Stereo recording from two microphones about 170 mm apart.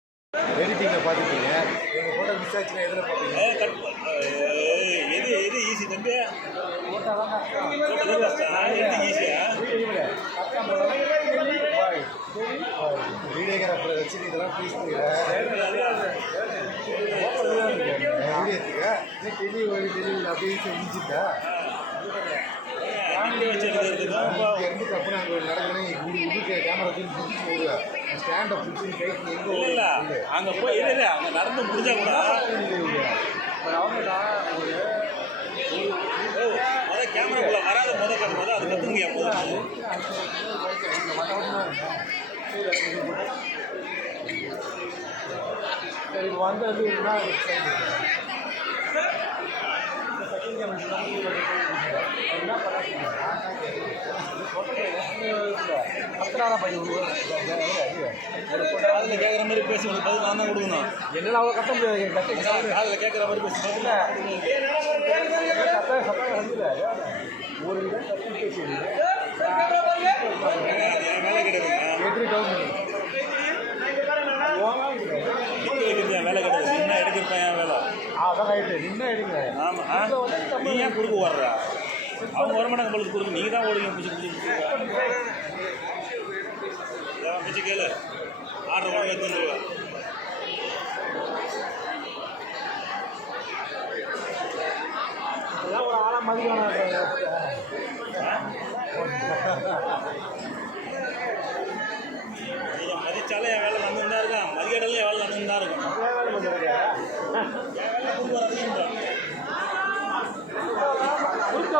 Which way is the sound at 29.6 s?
35° right (ahead or behind).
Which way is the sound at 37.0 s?
45° right (ahead or behind).